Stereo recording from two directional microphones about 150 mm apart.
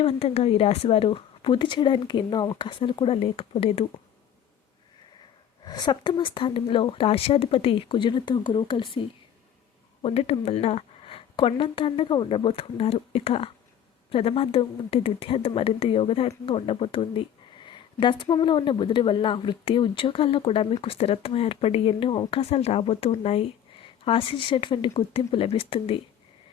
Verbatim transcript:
విజయవంతంగా ఈ రాశివారు పూర్తి చేయడానికి ఎన్నో అవకాశాలు కూడా లేకపోలేదు. సప్తమ స్థానంలో రాశ్యాధిపతి కుజునితో గురువు కలిసి ఉండటం వలన కొండంత అండగా ఉండబోతున్నారు. ఇక ప్రథమార్థం అంటే ద్వితీయార్థం మరింత యోగదాయకంగా ఉండబోతుంది. దశమంలో ఉన్న బుధుడి వల్ల వృత్తి ఉద్యోగాల్లో కూడా మీకు స్థిరత్వం ఏర్పడి ఎన్నో అవకాశాలు రాబోతూ ఉన్నాయి. ఆశించినటువంటి గుర్తింపు లభిస్తుంది.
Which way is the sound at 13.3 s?
40° left (ahead or behind).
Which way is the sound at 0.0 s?
40° left (ahead or behind).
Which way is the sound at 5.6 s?
30° left (ahead or behind).